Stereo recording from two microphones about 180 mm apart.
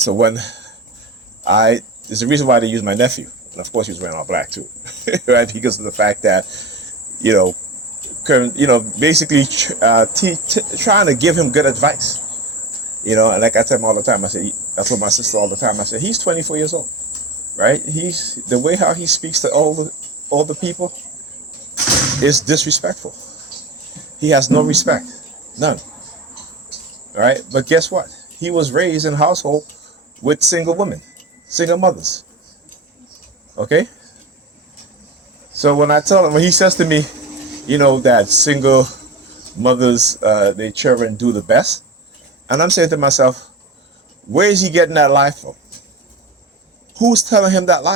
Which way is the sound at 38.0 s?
75° right (ahead or behind).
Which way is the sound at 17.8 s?
75° right (ahead or behind).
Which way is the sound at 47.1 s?
75° right (ahead or behind).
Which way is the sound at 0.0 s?
75° right (ahead or behind).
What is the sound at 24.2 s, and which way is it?
A man's voice, 80° right.